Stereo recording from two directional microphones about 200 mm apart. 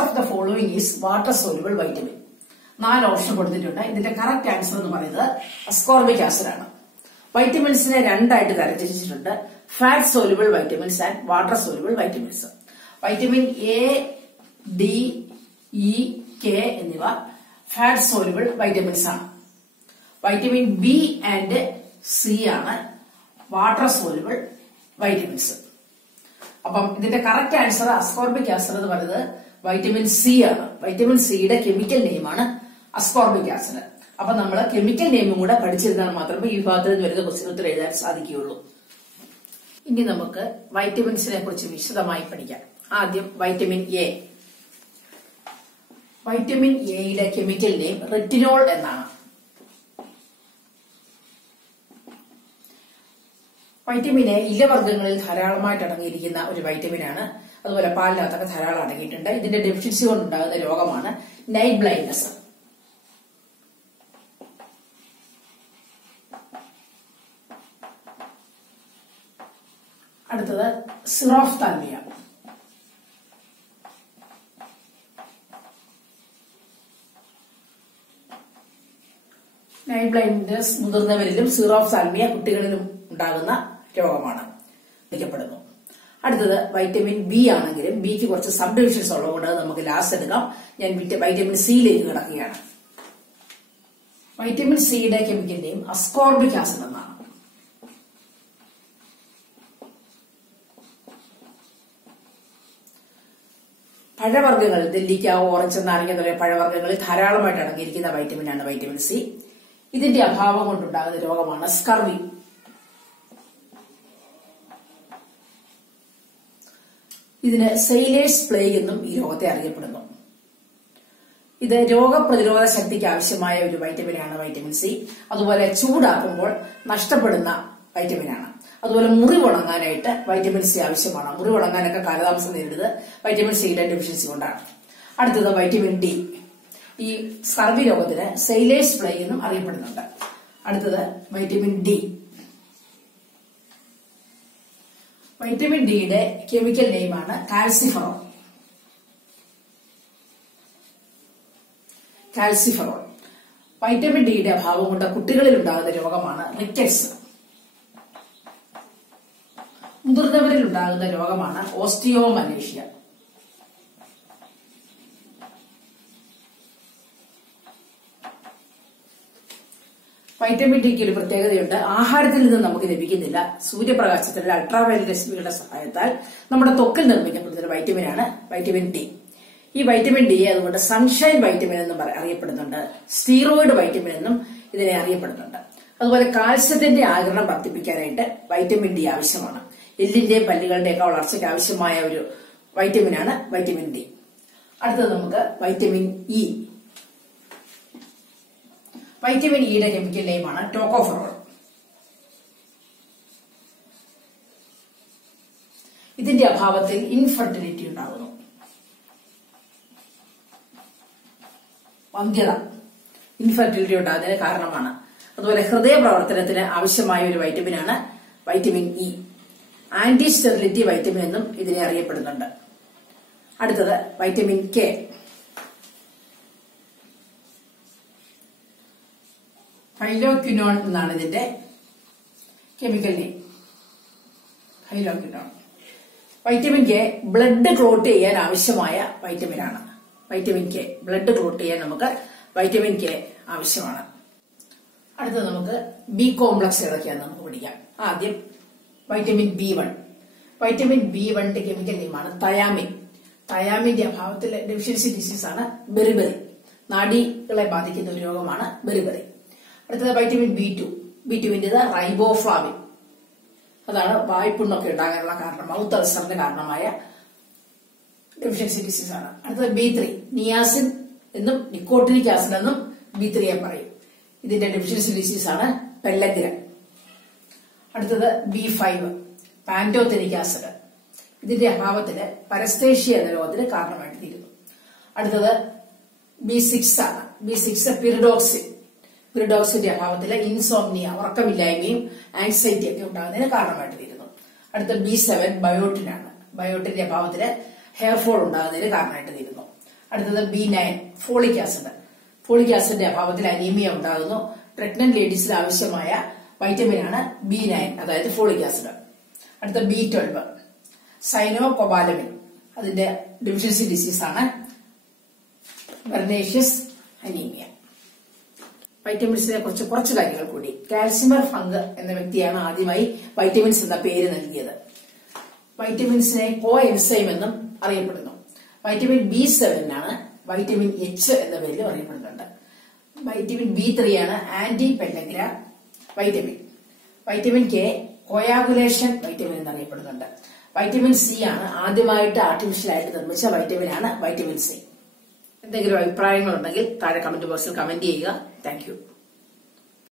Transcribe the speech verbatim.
Of the following is water soluble vitamin. നാല് option കൊടുത്തിട്ടുണ്ട്. ഇതിന്റെ കറക്റ്റ് ആൻസർ എന്ന് പറയുന്നത് അസ്കോർബിക് ആസിഡ് ആണ്. വൈറ്റമിൻസിനെ രണ്ടായിട്ട് തരംതിരിച്ചിട്ടുണ്ട്: fat soluble vitamins and water soluble vitamins. Vitamin A, D, E, K എന്നിവ ഫാറ്റ് സോലുബിൾ വൈറ്റമിൻസ് ആണ്. വൈറ്റമിൻ ബി ആൻഡ് സി ആണ് വാട്ടർ സോലുബിൾ വൈറ്റമിൻസ്. അപ്പം ഇതിന്റെ കറക്റ്റ് ആൻസർ അസ്കോർബിക് ആസിഡ് എന്ന് പറയുന്നത് വൈറ്റമിൻ സി ആണ്. വൈറ്റമിൻ സിയുടെ കെമിക്കൽ നെയിമാണ് അസ്കോർബിക് ആസിഡ്. അപ്പൊ നമ്മൾ കെമിക്കൽ നെയിമും കൂടെ പഠിച്ചിരുന്നാൽ മാത്രമേ ഈ ഭാഗത്ത് നിന്ന് വരുന്ന ക്വസ്റ്റ്യൻ ഉത്തരം എഴുതാൻ സാധിക്കുകയുള്ളൂ. ഇനി നമുക്ക് വൈറ്റമിൻസിനെ കുറിച്ച് വിശദമായി പഠിക്കാം. ആദ്യം വൈറ്റമിൻ എ. വൈറ്റമിൻ എയുടെ കെമിക്കൽ നെയിം റെറ്റിനോൾ എന്നാണ്. വൈറ്റമിൻ എ ഇലവർഗ്ഗങ്ങളിൽ ധാരാളമായിട്ട് അടങ്ങിയിരിക്കുന്ന ഒരു വൈറ്റമിനാണ്. അതുപോലെ പാലിനകത്തൊക്കെ ധാരാളം അടങ്ങിയിട്ടുണ്ട്. ഇതിന്റെ ഡെഫിഷ്യൻസി കൊണ്ടുണ്ടാകുന്ന രോഗമാണ് നൈറ്റ് ബ്ലൈൻഡ്നെസ്. അടുത്തത് സിറോഫ്താൽമിയ. നൈറ്റ് ബ്ലൈൻഡ്നെസ് മുതിർന്നവരിലും സിറോഫ്താൽമിയ കുട്ടികളിലും ഉണ്ടാകുന്ന രോഗമാണ് പ്പെടുന്നു. അടുത്തത് വൈറ്റമിൻ ബി ആണെങ്കിലും ബിക്ക് കുറച്ച് സബ് ഡിവിഷൻസ് ഉള്ളതുകൊണ്ട് നമുക്ക് ലാസ്റ്റ് എടുക്കാം. ഞാൻ വൈറ്റമിൻ സിയിലേക്ക് കിടക്കുകയാണ്. വൈറ്റമിൻ സിയുടെ കെമിക്കൽ നെയിം അസ്കോർബിക് ആസിഡ് എന്നാണ്. പഴവർഗ്ഗങ്ങൾ, നെല്ലിക്ക, ഓറഞ്ച്, നാരങ്ങ തുടങ്ങിയ പഴവർഗ്ഗങ്ങളിൽ ധാരാളമായിട്ട് അടങ്ങിയിരിക്കുന്ന വൈറ്റമിനാണ് വൈറ്റമിൻ സി. ഇതിന്റെ അഭാവം കൊണ്ടുണ്ടാകുന്ന രോഗമാണ് സ്കർവി. ഇതിന് സെയിലേഴ്സ് പ്ലേഗ് എന്നും ഈ രോഗത്തെ അറിയപ്പെടുന്നു. ഇത് രോഗപ്രതിരോധ ശക്തിക്ക് ആവശ്യമായ ഒരു വൈറ്റമിനാണ് വൈറ്റമിൻ സി. അതുപോലെ ചൂടാക്കുമ്പോൾ നഷ്ടപ്പെടുന്ന വൈറ്റമിനാണ്. അതുപോലെ മുറിവുണങ്ങാനായിട്ട് വൈറ്റമിൻ സി ആവശ്യമാണ്. മുറിവുണങ്ങാനൊക്കെ കാലതാമസം നേരിടുന്നത് വൈറ്റമിൻ സിയുടെ ഡെഫിഷ്യൻസി കൊണ്ടാണ്. അടുത്തത് വൈറ്റമിൻ ഡി. ഈ സ്കർവി രോഗത്തിന് സെയിലേഴ്സ് പ്ലേഗ് എന്നും അറിയപ്പെടുന്നുണ്ട്. അടുത്തത് വൈറ്റമിൻ ഡി. വൈറ്റമിൻ ഡിയുടെ കെമിക്കൽ നെയിമാണ് കാൽസിഫറോൾ. കാൽസിഫറോൾ. വൈറ്റമിൻ ഡിയുടെ അഭാവം കൊണ്ട് കുട്ടികളിൽ ഉണ്ടാകുന്ന രോഗമാണ് റിക്കറ്റ്സ്. മുതിർന്നവരിൽ ഉണ്ടാകുന്ന രോഗമാണ് ഓസ്റ്റിയോമലേഷ്യ. വൈറ്റമിൻ ഡിക്ക് ഒരു പ്രത്യേകതയുണ്ട്. ആഹാരത്തിൽ നിന്ന് നമുക്ക് ലഭിക്കുന്നില്ല. സൂര്യപ്രകാശത്തിലുള്ള അൾട്രാവയലറ്റ് രശ്മികളുടെ സഹായത്താൽ നമ്മുടെ ത്വക്കിൽ നിർമ്മിക്കപ്പെടുന്ന വൈറ്റമിനാണ് വൈറ്റമിൻ ഡി. ഈ വൈറ്റമിൻ ഡിയെ അതുകൊണ്ട് സൺഷൈൻ വൈറ്റമിൻ എന്നും അറിയപ്പെടുന്നുണ്ട്. സ്റ്റീറോയിഡ് വൈറ്റമിൻ എന്നും ഇതിനെ അറിയപ്പെടുന്നുണ്ട്. അതുപോലെ കാൽസ്യത്തിന്റെ ആഗിരണം വർദ്ധിപ്പിക്കാനായിട്ട് വൈറ്റമിൻ ഡി ആവശ്യമാണ്. എല്ലിന്റെയും പല്ലുകളുടെയൊക്കെ വളർച്ചയ്ക്ക് ആവശ്യമായ ഒരു വൈറ്റമിനാണ് വൈറ്റമിൻ ഡി. അടുത്തത് നമുക്ക് വൈറ്റമിൻ ഇ. വൈറ്റമിൻ ഇയുടെ കെമിക്കൽ നെയിമാണ് ടോക്കോഫെറോൾ. ഇതിന്റെ അഭാവത്തിൽ ഇൻഫെർട്ടിലിറ്റി ഉണ്ടാകുന്നു, വന്ധ്യത, ഇൻഫെർട്ടിലിറ്റി ഉണ്ടാകുന്നതിന് കാരണമാണ്. അതുപോലെ ഹൃദയ പ്രവർത്തനത്തിന് ആവശ്യമായ ഒരു വൈറ്റമിനാണ് vitamin E. Anti sterility vitamin എന്നും ഇതിനെ അറിയപ്പെടുന്നുണ്ട്. അടുത്തത് വൈറ്റമിൻ കെ. ഹൈലോക്വിനോൺ എന്നാണ് ഇതിന്റെ chemical name. ഹൈലോക്വിനോൺ. Vitamin K blood clot ചെയ്യാൻ ആവശ്യമായ വൈറ്റമിനാണ്. വൈറ്റമിൻ കെ ബ്ലഡ് ക്ലോട്ട് ചെയ്യാൻ നമുക്ക് വൈറ്റമിൻ കെ ആവശ്യമാണ്. അടുത്തത് നമുക്ക് ബി കോംപ്ലക്സ് ഏതൊക്കെയാന്ന് നമുക്ക് പഠിക്കാം. ആദ്യം vitamin B one. Vitamin B വണ്ണിന്റെ കെമിക്കൽ നെയിമാണ് തയാമിൻ. തയാമിന്റെ അഭാവത്തിൽ ഡെഫിഷ്യൻസി ഡിസീസ് ആണ് ബെറിബെറി. നാഡികളെ ബാധിക്കുന്ന ഒരു രോഗമാണ് ബെറിബെറി. അടുത്തത് vitamin B to. B ടുവിന്റേത് riboflavin. അതാണ് വായ്പുണ്ണൊക്കെ ഉണ്ടാകാനുള്ള കാരണം, മൗത്ത് അൾസറിന് കാരണമായ ഡെഫിഷ്യൻസി ഡിസീസ് ആണ്. അടുത്തത് ബി ത്രീ. നിയാസിൻ എന്നും നിക്കോട്ടിനിക് ആസിഡ് എന്നും ബി ത്രീയെ പറയും. ഇതിന്റെ ഡെഫിഷ്യൻസി ഡിസീസ് ആണ് പെല്ലഗ്ര. അടുത്തത് ബി ഫൈവ്. Pantothenic acid. ഇതിന്റെ അഭാവത്തിന് പരസ്തേഷ്യ എന്ന രോഗത്തിന് കാരണമായിട്ട് തീരുന്നു. അടുത്തത് ബി സിക്സ് ആണ്. B six pyridoxine. പിറിഡോക്സിന്റെ അഭാവത്തില് insomnia, ഉറക്കമില്ലായ്മയും anxiety ഒക്കെ ഉണ്ടാകുന്നതിന് കാരണമായിട്ട് തീരുന്നു. അടുത്ത ബി സെവൻ ബയോട്ടിൻ ആണ്. ബയോട്ടിന്റെ അഭാവത്തില് ഹെയർ ഫോൾ ഉണ്ടാകുന്നതിന് കാരണമായിട്ട് തീരുന്നു. അടുത്തത് B nine folic acid. Folic ആസിഡിന്റെ അഭാവത്തിൽ അനീമിയ ഉണ്ടാകുന്നു. പ്രഗ്നന്റ് ലേഡീസിന് ആവശ്യമായ വൈറ്റമിനാണ് ബി നയൻ, അതായത് ഫോളിക് ആസിഡ്. അടുത്ത ബി ട്വൽവ് സൈനോകൊബാലമിൻ. അതിന്റെ ഡെഫിഷ്യൻസി ഡിസീസ് ആണ് വെർനേഷ്യസ് അനീമിയ. വൈറ്റമിൻസിനെ കുറിച്ച് കുറച്ച് കാര്യങ്ങൾ കൂടി. കാൽസിമർ ഫംഗ് എന്ന വ്യക്തിയാണ് ആദ്യമായി വൈറ്റമിൻസ് എന്ന പേര് നൽകിയത്. വൈറ്റമിൻസിനെ കോ എൻസൈം എന്നും അറിയപ്പെടുന്നു. വൈറ്റമിൻ ബി സെവനാണ് വൈറ്റമിൻ എച്ച് എന്ന പേരിൽ അറിയപ്പെടുന്നുണ്ട്. വൈറ്റമിൻ ബി ത്രീ ആണ് anti pellagra vitamin. Vitamin K coagulation vitamin എന്നറിയപ്പെടുന്നുണ്ട്. Vitamin C ആണ് ആദ്യമായിട്ട് ആർട്ടിഫിഷ്യൽ ആയിട്ട് നിർമ്മിച്ച വൈറ്റമിനാണ് വൈറ്റമിൻ സി. എന്തെങ്കിലും അഭിപ്രായങ്ങളുണ്ടെങ്കിൽ താഴെ കമന്റ് ബോക്സിൽ കമന്റ് ചെയ്യുക. Thank you.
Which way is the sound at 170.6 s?
15° left (ahead or behind).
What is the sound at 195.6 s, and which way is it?
Speech, 15° left (ahead or behind).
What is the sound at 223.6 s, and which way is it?
A woman's voice, 10° left (ahead or behind).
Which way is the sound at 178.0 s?
10° left (ahead or behind).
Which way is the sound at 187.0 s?
10° left (ahead or behind).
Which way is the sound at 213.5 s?
10° left (ahead or behind).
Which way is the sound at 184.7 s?
10° left (ahead or behind).